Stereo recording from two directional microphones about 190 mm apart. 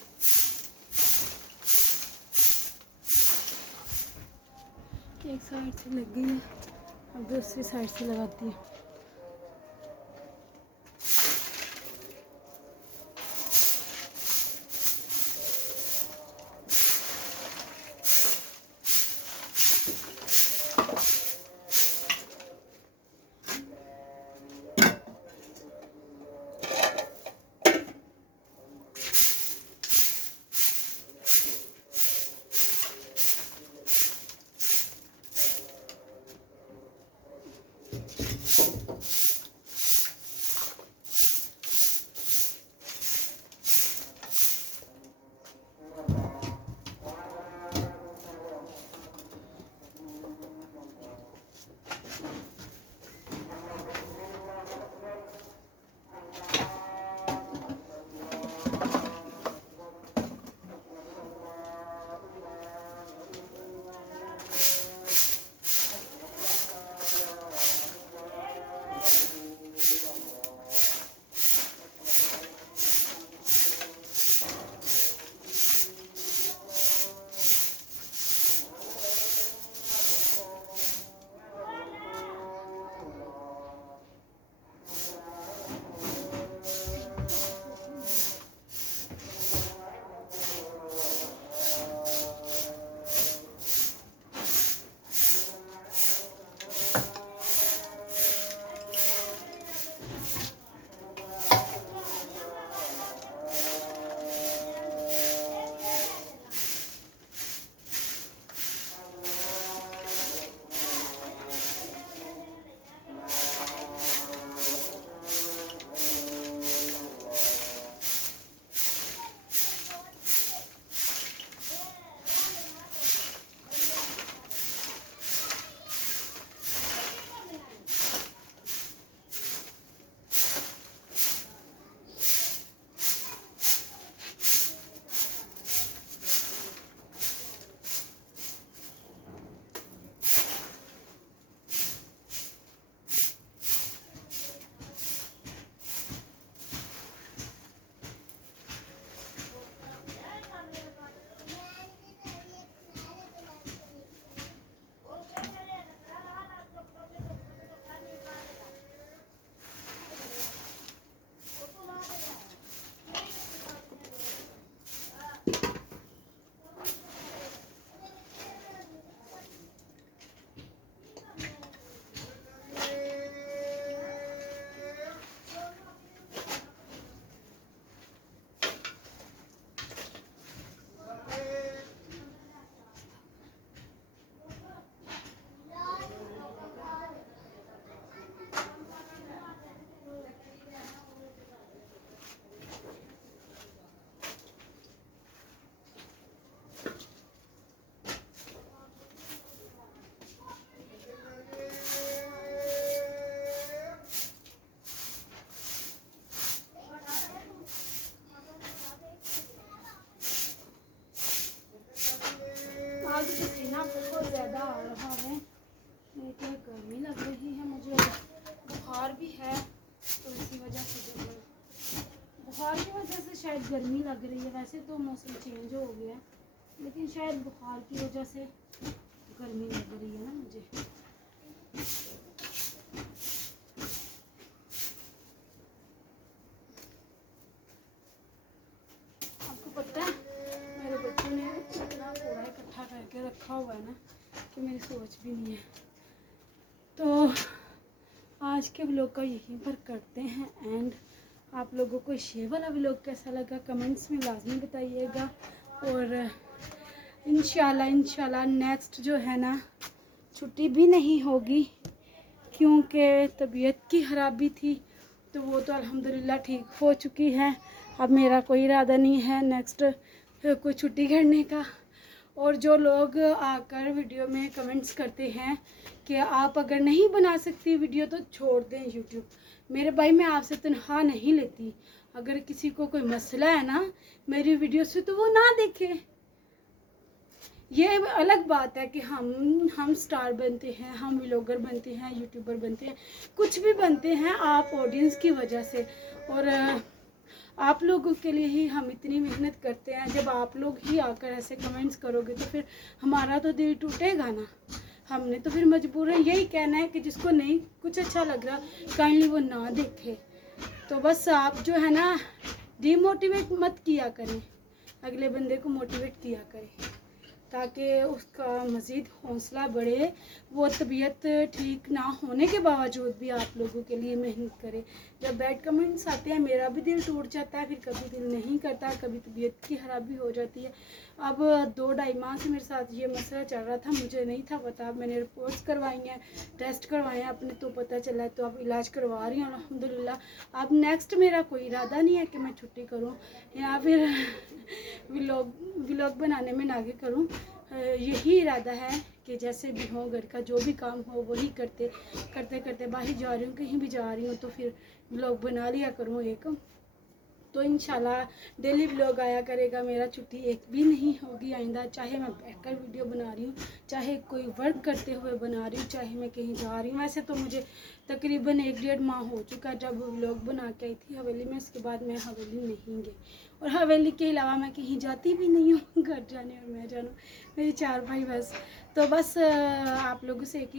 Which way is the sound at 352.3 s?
5° right (ahead or behind).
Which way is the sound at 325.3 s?
10° right (ahead or behind).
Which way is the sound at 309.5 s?
5° right (ahead or behind).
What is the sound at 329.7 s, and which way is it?
Speech, 5° right (ahead or behind).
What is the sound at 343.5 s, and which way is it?
A woman's voice, 5° right (ahead or behind).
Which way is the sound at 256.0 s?
10° right (ahead or behind).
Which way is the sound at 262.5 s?
10° right (ahead or behind).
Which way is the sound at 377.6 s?
Centre (ahead or behind).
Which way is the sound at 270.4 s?
Centre (ahead or behind).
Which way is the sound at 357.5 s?
5° right (ahead or behind).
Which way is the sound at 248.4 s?
10° right (ahead or behind).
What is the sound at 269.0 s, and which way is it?
Speech, 75° right (ahead or behind).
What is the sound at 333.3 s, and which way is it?
A woman's voice, 5° right (ahead or behind).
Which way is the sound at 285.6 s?
10° right (ahead or behind).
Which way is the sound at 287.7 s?
5° right (ahead or behind).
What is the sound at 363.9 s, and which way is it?
A woman's voice, centre (ahead or behind).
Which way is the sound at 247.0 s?
10° right (ahead or behind).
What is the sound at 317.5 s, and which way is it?
Speech, 10° right (ahead or behind).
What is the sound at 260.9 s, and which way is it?
Speech, centre (ahead or behind).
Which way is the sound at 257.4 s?
5° right (ahead or behind).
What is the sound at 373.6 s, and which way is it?
A woman's voice, centre (ahead or behind).